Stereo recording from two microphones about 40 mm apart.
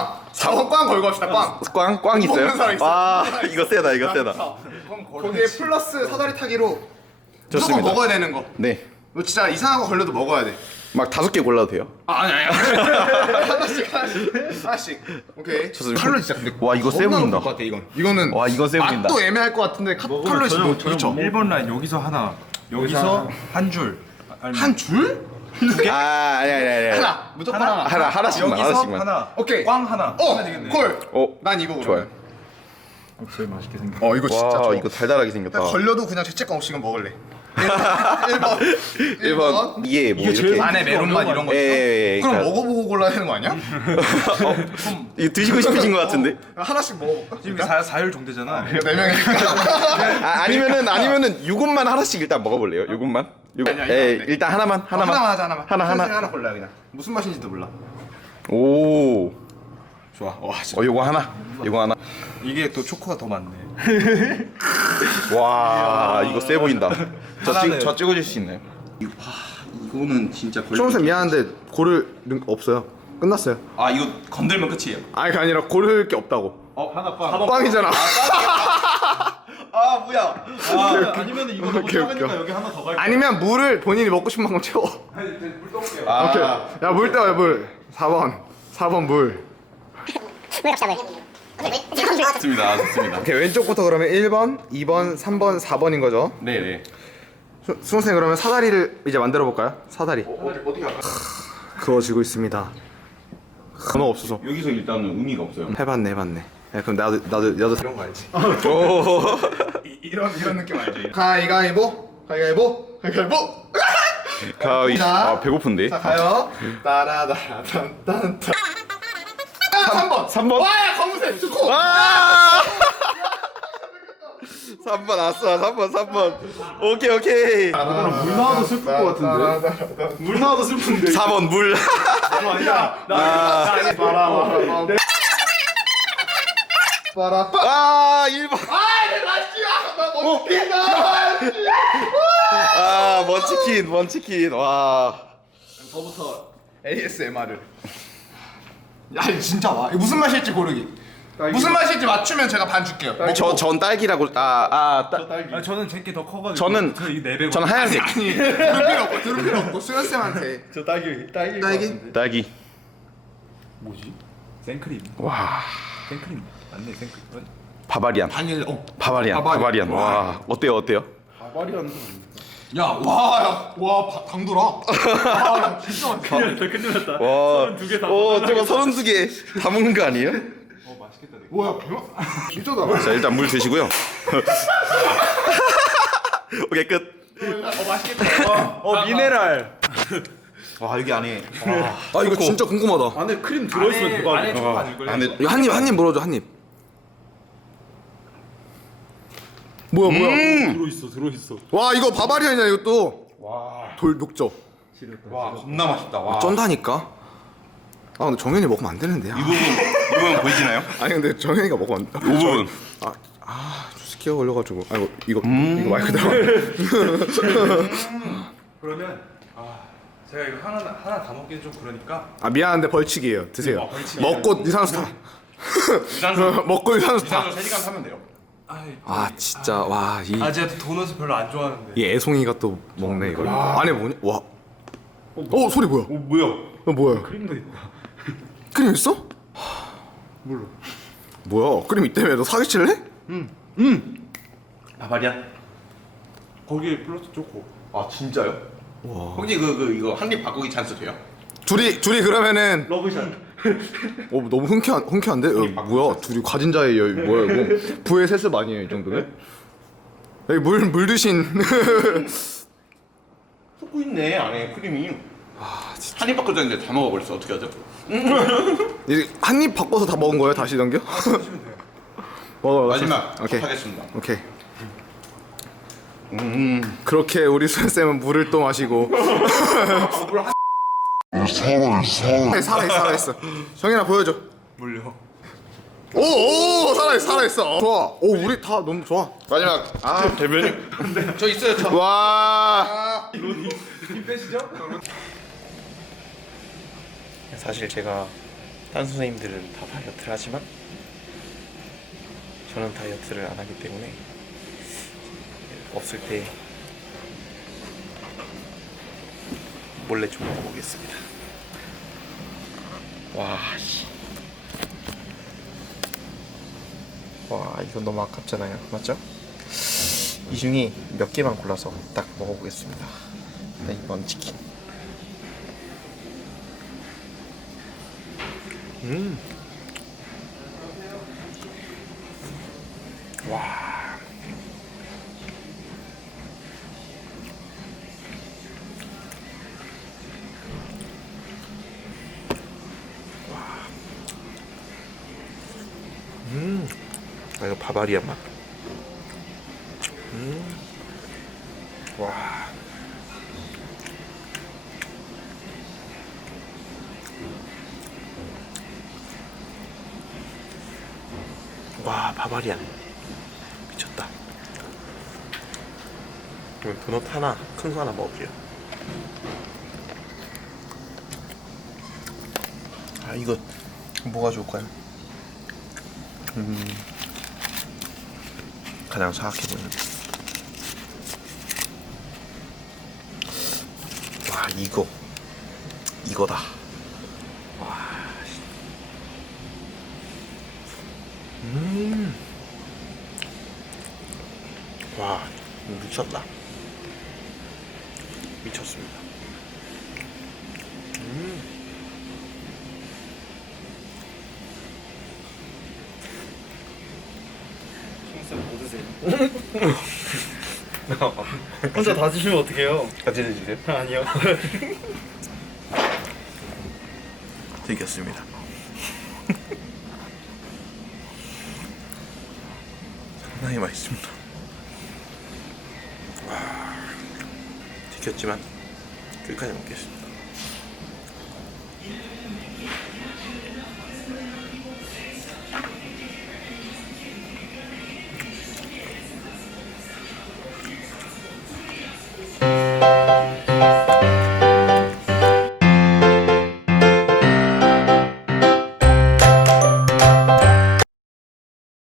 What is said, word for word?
사 번 꽝 걸고 합시다. 꽝. 꽝? 꽝 있어요? 아 이거 세다 이거 세다. 거기에 플러스 사다리 타기로 좋습니다. 무조건 먹어야 되는 거. 네. 너 진짜 이상한 거 걸려도 먹어야 돼. 막 다섯 개 골라도 돼요? 아 아니 아니 하나씩 하나씩 하나씩. 오케이. 좋습니다. 칼로 진짜 근데 와 이거 세 보인다. 것 같아 이건. 이거는 와 이거 세 보인다. 맛도 애매할 것 같은데 칼로 진짜 그렇죠. 일 번 라인 여기서 하나, 여기서 한 줄. 한 줄? 두 개? 아 아니 아니 아니. 하나 무조건 하나. 하나 하나씩만 하나씩만. 하나. 오케이. 꽝 하나. 어 하나 되겠네. 콜. 어. 난 이거 좋아요. 어, 제일 맛있게 생겼. 어 이거 진짜 와, 좋아. 이거 달달하게 생겼다. 걸려도 그냥 죄책감 없이 먹을래. 일 번 일 번 이게 뭐 이렇게 안에 메론맛 이런 거 있어? 예, 예, 그럼 그러니까... 먹어보고 골라야 되는 거 아니야? 어? 이거 드시고 싶으신 거 같은데? 하나씩 먹어볼까? 지금 사율 정대잖아. 네 명이니까. 아, 아니면은 아니면은 요것만 하나씩 일단 먹어볼래요? 요것만? 요... 아니야, 예, 안 일단 하나만 하나만 어, 하나만 하자 하나만 하나 하나 하나 골라 그냥 무슨 맛인지도 몰라. 오 좋아. 와 진짜. 어 요거 하나 요거 하나. 이게 또 초코가 더 많네. 와 이거 세 보인다. 저, 찍, 저 찍어줄 수 있나요? 와 이거는 진짜 걸려. 초롱쌤 미안한데 고를 없어요. 끝났어요. 아 이거 건들면 끝이에요? 아니 그게 아니라 고를 게 없다고. 어 하나 빵. 빵이잖아. 아, 아 뭐야? 아, 아니면 이거 너무 작으니까 여기 하나 더 갈게요. 아니면 물을 본인이 먹고 싶은 만큼 채워. 아니 물 떠올게요. 아. 오케이. 야 물 떠요 물. 사 번 사 번 물. 물 갑시다 물. 좋습니다 좋습니다. 오케이 왼쪽부터 그러면 일 번, 이 번, 삼 번, 사 번인 거죠? 네네. 수홍쌤 그러면 사다리를 이제 만들어 볼까요? 사다리. 어, 어디, 어떻게 할까요? 그어지고 있습니다. 번호 없어서. 여기서 일단은 의미가 없어요. 해봤네 해봤네. 야, 그럼 나도 나도 나도 이런 거 알지? 오. 이, 이런 이런 느낌 알지? 가위가위보 가위가위보 가위가위보. 가위. 아 배고픈데. 자 가요. 따라다란딴딴. 삼 번! 삼 번? 와! 검은색! 좋고! 와! 삼 번 왔어! 삼 번 삼 번! 오케이 오케이! 아, 물 나와도 슬플 것 같은데? 물 나와도 슬픈데? 사 번 물! 아니야! 나 아니 봐라 봐라 아! 일 번! 아! 내 맛이야! 나 먼치킨! 아! 먼치킨! 먼치킨! 와! 저부터 에이에스엠알을 야 진짜 와. 이거 무슨 맛일지 고르기. 딸기. 무슨 맛일지 맞추면 제가 반 줄게요. 저 전 딸기라고. 아 아. 저 딸기. 아 저는 제게 더 커가지고. 저는 저는 하얀색. 아니 들을 필요 없고 들을 필요 없고 수현 쌤한테. 저 딸기 딸기. 딸기. 딸기. 뭐지? 생크림. 와. 생크림 맞네 생크림. 바바리안. 바닐. 어. 바바리안. 바바리안. 바바리안. 와 어때요 어때요? 바바리안. 야, 와, 야, 와, 당돌아. 아, 진짜 많다. 큰일 났다, 큰일 났다. 와, 서른두 개 다. 오, 저거 서른두 개 다 먹는 거 아니에요? 어, 맛있겠다. 와, 진짜다. 자, 일단 물 드시고요. 오케이, 끝. 어, 맛있겠다. 어, 어 미네랄. 와, 여기 안에. 와. 아, 이거 진짜 궁금하다. 안에 크림 들어있으면 대박이야. 안에 초코 아닐걸요? 안에 이거 한 입, 한 입 물어줘, 한 입. 뭐야 뭐야 음 들어있어 들어있어. 와 이거 바바리안이야 이것도. 와 돌 녹죠. 지렸다, 와 겁나 맛있다. 와 쩐다니까. 아 근데 정현이 먹으면 안 되는데. 이 부분 이 부분 보이시나요? 아니 근데 정현이가 먹으면 안 돼. 이 부분 아 아 스키가 걸려가지고. 아이고 이거 음 이거 마이크 들어. 음 그러면 아 제가 이거 하나 하나 다 먹기는 좀 그러니까. 아 미안한데 벌칙이에요. 드세요. 아, 벌칙이에요. 먹고 유산소 타. 유산소 먹고 유산소 타. 유산소 세 시간 타면 돼요. 아이, 아 진짜 아, 와 이. 아 제가 도넛을 별로 안 좋아하는데. 이 애송이가 또 먹네 이걸. 안에 뭐냐? 와. 어, 어 소리 뭐야? 어 뭐야? 어 뭐야? 크림도 있다. 크림 있어? 몰라. 뭐야? 크림 있다며? 너 사기칠래? 응. 응. 바바리안. 거기에 플러스 초코. 아 진짜요? 와. 혹시 그, 그 이거 한 입 바꾸기 찬스 돼요? 둘이 둘이 그러면은 러브샷. 어 너무 흔쾌한 흔쾌한데? 어, 뭐야? 둘이 가진자의 여유 뭐야 이거? 부의 세습 아니에요 이 정도면? 여기 물 물 드신. 섞고 있네 안에 크림이. 아 진짜. 한 입 바꾸자 했는데 다 먹어버렸어. 어떻게 하죠? 이제 한 입 바꿔서 다 먹은 거예요? 다시 넘겨? 아, 먹어. 마지막 오케이. 하겠습니다. 오케이. 음. 그렇게 우리 수현쌤은 물을 또 마시고 살아있어 살아있어 살아있어 정현아 보여줘 물려 오오 살아있어 살아있어 좋아 오 우리 다 너무 좋아 마지막 아 대변이 저 있어요 저 와 로디 힘 빼시죠? 사실 제가 딴 선생님들은 다 다이어트를 하지만 저는 다이어트를 안 하기 때문에 없을 때 몰래 좀 먹어보겠습니다. 와, 씨. 와, 이건 너무 아깝잖아요. 맞죠? 이 중에 몇 개만 골라서 딱 먹어보겠습니다. 일단 이번 치킨. 음. 와. 음, 아, 이거 바바리안 맛. 음, 와. 와, 바바리안. 미쳤다. 그럼 도넛 하나, 큰 거 하나 먹을게요. 아, 이거 뭐가 좋을까요? 음, 가장 사악해보이는. 와 이거 이거다. 와. 음. 와 미쳤다. 미쳤습니다. 음. 뭐 드세요? 혼자 다 드시면 어떡해요? 같이 드시세요? 아니요. 되겠습니다. 상당히 맛있습니다. 와, 지켰지만 끝까지 먹겠습니다.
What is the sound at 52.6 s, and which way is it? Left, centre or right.
Speech, centre.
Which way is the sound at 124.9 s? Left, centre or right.
Centre.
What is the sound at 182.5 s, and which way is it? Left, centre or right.
Speech, right.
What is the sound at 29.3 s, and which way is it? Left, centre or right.
A man's voice, right.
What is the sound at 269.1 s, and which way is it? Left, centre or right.
Speech, centre.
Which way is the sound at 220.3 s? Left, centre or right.
Right.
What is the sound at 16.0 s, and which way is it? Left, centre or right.
Speech, centre.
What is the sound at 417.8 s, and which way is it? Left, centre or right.
Speech, centre.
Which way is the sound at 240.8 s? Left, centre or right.
Centre.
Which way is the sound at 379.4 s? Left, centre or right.
Centre.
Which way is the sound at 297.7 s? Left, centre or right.
Centre.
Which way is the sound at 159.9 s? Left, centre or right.
Right.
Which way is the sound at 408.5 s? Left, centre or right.
Right.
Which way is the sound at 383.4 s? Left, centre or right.
Right.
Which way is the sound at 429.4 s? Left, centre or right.
Centre.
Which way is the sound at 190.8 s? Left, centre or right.
Centre.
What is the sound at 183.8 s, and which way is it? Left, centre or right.
Speech, centre.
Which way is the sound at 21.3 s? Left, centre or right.
Right.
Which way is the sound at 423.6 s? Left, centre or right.
Centre.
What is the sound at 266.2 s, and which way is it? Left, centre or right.
A man's voice, centre.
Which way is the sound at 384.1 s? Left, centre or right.
Centre.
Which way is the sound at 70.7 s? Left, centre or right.
Centre.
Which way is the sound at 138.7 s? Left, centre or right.
Right.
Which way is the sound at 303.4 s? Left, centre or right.
Right.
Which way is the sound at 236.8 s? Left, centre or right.
Centre.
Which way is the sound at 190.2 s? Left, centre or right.
Centre.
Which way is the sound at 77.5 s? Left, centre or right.
Centre.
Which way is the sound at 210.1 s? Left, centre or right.
Centre.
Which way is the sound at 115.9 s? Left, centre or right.
Centre.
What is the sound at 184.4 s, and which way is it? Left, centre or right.
A man's voice, centre.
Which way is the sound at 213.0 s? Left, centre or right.
Centre.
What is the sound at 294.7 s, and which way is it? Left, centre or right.
Speech, right.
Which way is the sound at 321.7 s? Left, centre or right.
Right.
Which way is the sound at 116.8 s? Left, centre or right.
Centre.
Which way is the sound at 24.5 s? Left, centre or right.
Centre.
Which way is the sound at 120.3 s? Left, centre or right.
Right.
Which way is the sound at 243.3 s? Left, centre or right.
Right.